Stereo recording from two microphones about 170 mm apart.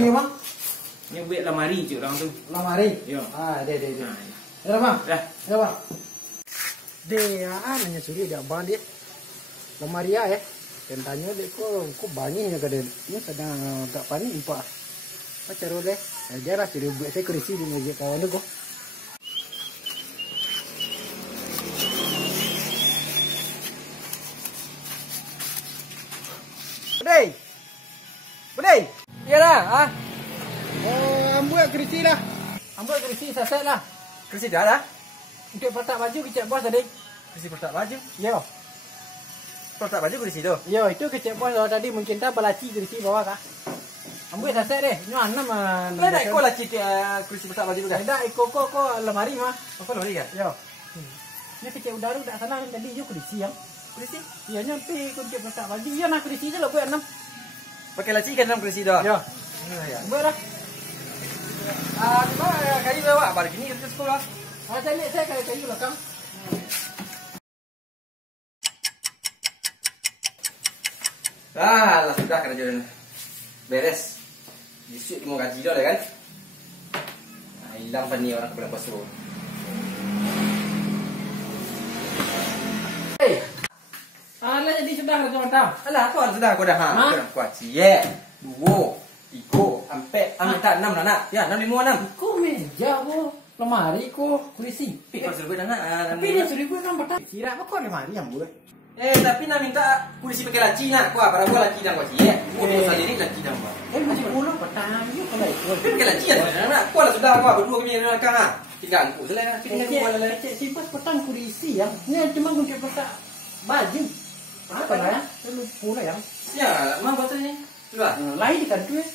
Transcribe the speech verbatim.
Iya bang? Yang buat lemari cik orang tu. Lemari? Ya. Ah, deh deh deh. Ya bang? Dah. Ya bang. Deh, ah nanya suri dia bang dia. Lemari ya eh. Tentanya deh kok kok banyaknya kadang. Ini sedang agak panik impah. Macam boleh. Jarang sih buat saya kerisi di meja kawan tu kok. Bedai. Bedai. Ya lah, ah. Oh, ambil kerisi lah. Ambil kerisi saset lah. Kerisi dah lah. Untuk pertak baju kecek bos tadi. Kerisi pertak baju? Ya. Pertak baju kerisi tu? Ya, itu kecek bos tadi mungkin tak belaci kerisi bawah kah? Ambil saset deh. Ini enam ah. Dah ikut laci kerisi pertak baju bukan? Dah ikut kok kok lemari mah. Kok lemari kan? Ya. Ini kecek udara dah sana tadi juga kerisi yang. Kerisi? Iya nyampe kunci pertak baju. Iya nak kerisi je lah buat enam. Pakai laci kan enam kerisi dah. Ya. Ya. Buat lah. Ah, mana kayu bawa? Balik ni kita sekolah. Ah, cari saya kayu kayu lah kang. Ah, lah sudah kerja beres. Besok mau gaji dah kan? Ah, hilang pani orang kebelah pasal. Hey. Alah jadi sudah kerja mantap. Alah, kau sudah kau dah ha. Kau kuat cie. Dua. Iko, sampai ambil tak enam nak? Ya, enam lima enam. Iko meja ko, lemari ko, kursi. Tapi kalau seribu nak, tapi dia seribu kan betul. Kira apa kau lemari yang buat? Eh, tapi nak minta kursi pakai laci nak. Kau para gua laci dah kau cie. Kau dosa diri laci dah kau. Eh, macam pulau petang you kalau ikut. Pakai laci ya, nak. Kau lah sudah kau berdua kami nak kang ah. Tinggal aku selai nak. Tinggal kau lah. Cek simpas petang kursi yang. Ni cuma kunci petak baju. Apa lah? Lu pula yang. Ya, mana botolnya? Sudah. Lain di kantor.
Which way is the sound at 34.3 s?
15° left (ahead or behind).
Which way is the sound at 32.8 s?
15° right (ahead or behind).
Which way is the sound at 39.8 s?
15° left (ahead or behind).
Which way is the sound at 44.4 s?
20° right (ahead or behind).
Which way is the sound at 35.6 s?
15° right (ahead or behind).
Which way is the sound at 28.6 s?
5° right (ahead or behind).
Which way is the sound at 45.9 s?
20° left (ahead or behind).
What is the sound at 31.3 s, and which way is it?
Speech, 85° right.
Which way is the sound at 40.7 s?
15° right (ahead or behind).